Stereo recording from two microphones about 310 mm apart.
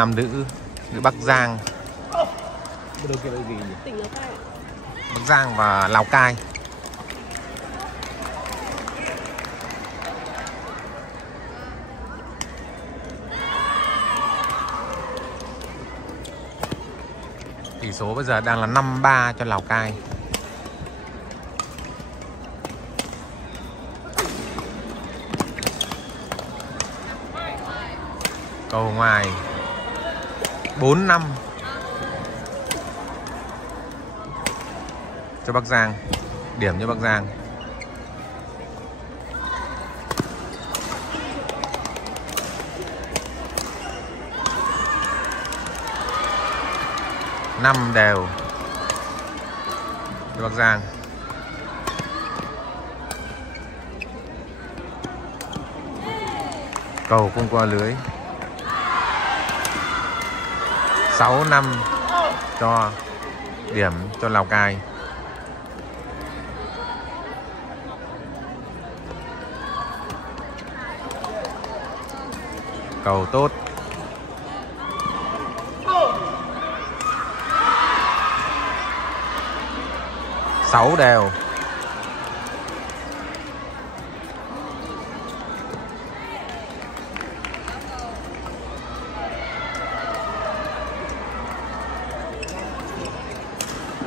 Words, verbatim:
Nam nữ, nữ Bắc Giang, Bắc Giang và Lào Cai. Tỷ số bây giờ đang là năm ba cho Lào Cai. Cầu ngoài bốn năm cho Bắc Giang, điểm cho Bắc Giang. Năm đều cho Bắc Giang. Cầu không qua lưới. Sáu năm cho điểm cho Lào Cai. Cầu tốt. Sáu đều.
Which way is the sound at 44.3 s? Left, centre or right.
Centre.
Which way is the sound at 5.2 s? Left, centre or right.
Centre.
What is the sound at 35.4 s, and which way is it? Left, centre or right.
A man's voice, centre.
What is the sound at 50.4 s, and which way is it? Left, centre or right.
Speech, centre.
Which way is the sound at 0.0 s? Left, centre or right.
Centre.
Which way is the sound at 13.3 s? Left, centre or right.
Centre.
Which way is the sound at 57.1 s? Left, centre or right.
Centre.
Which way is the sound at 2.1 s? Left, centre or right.
Centre.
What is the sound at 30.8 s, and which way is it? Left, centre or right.
A man's voice, centre.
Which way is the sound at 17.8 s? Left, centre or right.
Centre.